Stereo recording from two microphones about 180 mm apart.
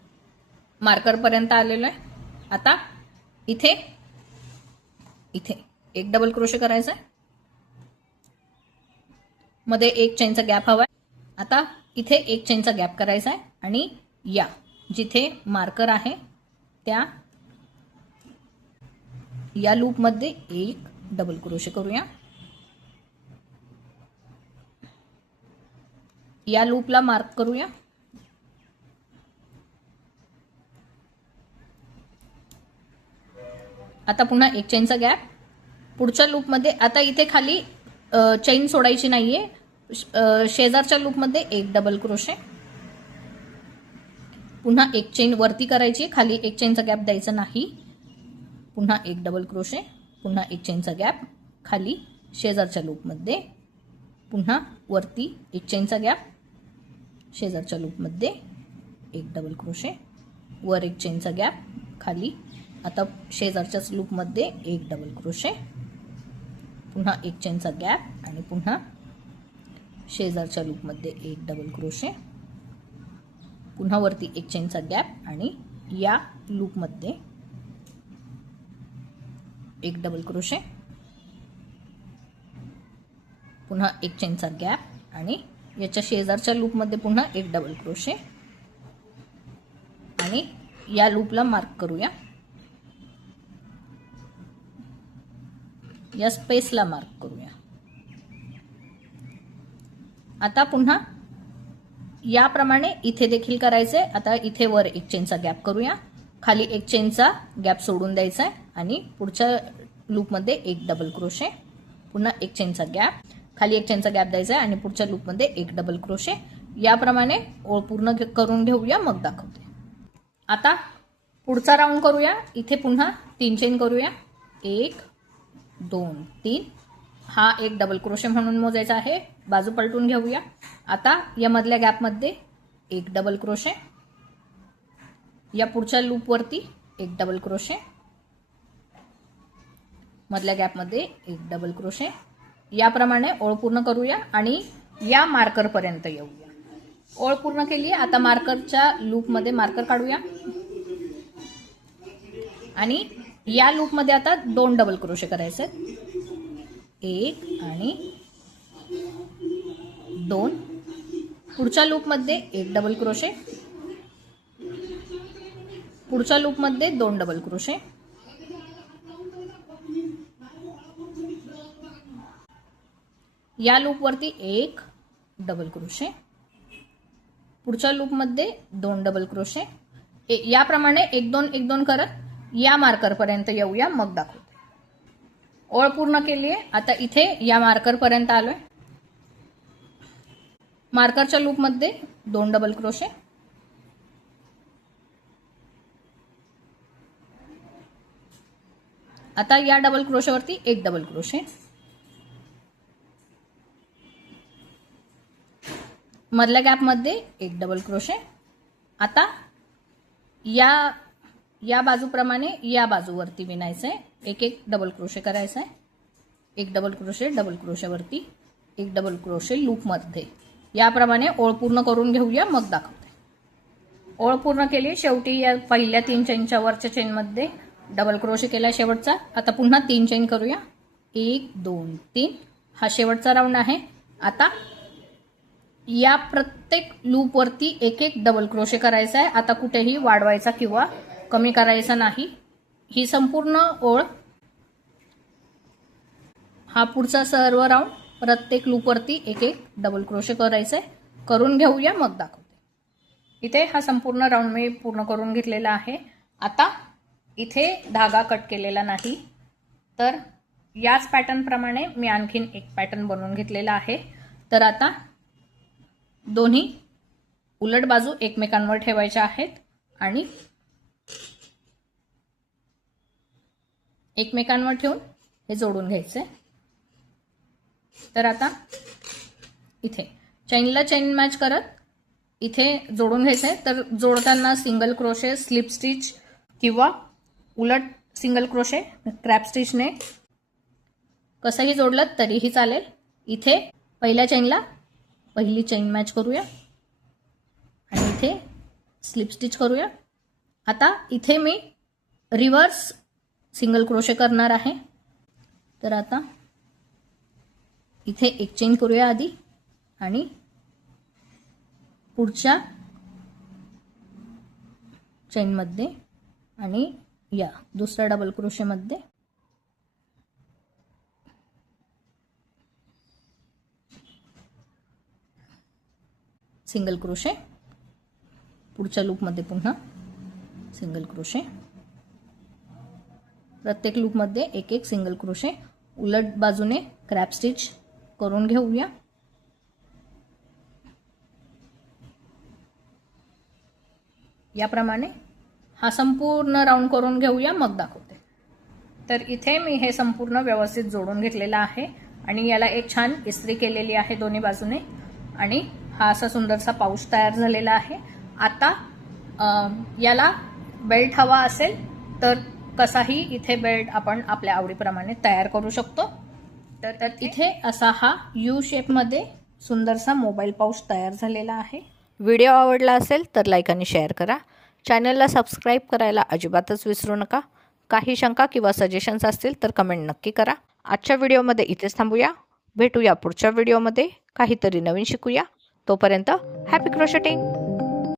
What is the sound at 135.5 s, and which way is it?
A woman's voice, 25° right (ahead or behind).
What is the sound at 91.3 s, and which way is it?
A woman's voice, 30° right (ahead or behind).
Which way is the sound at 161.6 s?
30° right (ahead or behind).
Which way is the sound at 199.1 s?
25° right (ahead or behind).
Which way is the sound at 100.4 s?
30° right (ahead or behind).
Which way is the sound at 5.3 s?
30° right (ahead or behind).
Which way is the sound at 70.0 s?
30° right (ahead or behind).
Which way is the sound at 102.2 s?
30° right (ahead or behind).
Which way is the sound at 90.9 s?
30° right (ahead or behind).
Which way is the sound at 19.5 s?
30° right (ahead or behind).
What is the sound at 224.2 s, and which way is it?
A woman's voice, 10° right (ahead or behind).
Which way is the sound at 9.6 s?
30° right (ahead or behind).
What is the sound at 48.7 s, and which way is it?
A woman's voice, 30° right (ahead or behind).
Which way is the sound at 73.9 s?
30° right (ahead or behind).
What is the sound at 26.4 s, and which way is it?
A woman's voice, 30° right (ahead or behind).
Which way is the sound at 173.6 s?
25° right (ahead or behind).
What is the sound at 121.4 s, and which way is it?
A woman's voice, 15° right (ahead or behind).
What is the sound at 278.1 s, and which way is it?
A woman's voice, 20° right (ahead or behind).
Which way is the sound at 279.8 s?
20° right (ahead or behind).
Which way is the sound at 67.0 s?
30° right (ahead or behind).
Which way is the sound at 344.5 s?
15° right (ahead or behind).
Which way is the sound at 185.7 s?
15° right (ahead or behind).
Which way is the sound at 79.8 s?
30° right (ahead or behind).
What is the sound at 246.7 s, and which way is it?
A woman's voice, 25° right (ahead or behind).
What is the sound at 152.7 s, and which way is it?
A woman's voice, 30° right (ahead or behind).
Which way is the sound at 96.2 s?
30° right (ahead or behind).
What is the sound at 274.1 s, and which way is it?
A woman's voice, 25° right (ahead or behind).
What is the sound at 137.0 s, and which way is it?
A woman's voice, 25° right (ahead or behind).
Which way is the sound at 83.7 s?
30° right (ahead or behind).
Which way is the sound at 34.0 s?
30° right (ahead or behind).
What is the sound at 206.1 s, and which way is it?
A woman's voice, 30° right (ahead or behind).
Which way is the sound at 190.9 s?
25° right (ahead or behind).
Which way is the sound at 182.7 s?
25° right (ahead or behind).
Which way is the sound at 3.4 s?
30° right (ahead or behind).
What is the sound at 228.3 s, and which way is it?
A woman's voice, 25° right (ahead or behind).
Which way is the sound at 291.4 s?
25° right (ahead or behind).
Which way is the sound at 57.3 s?
30° right (ahead or behind).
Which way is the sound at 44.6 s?
30° right (ahead or behind).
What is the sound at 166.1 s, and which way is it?
A woman's voice, 30° right (ahead or behind).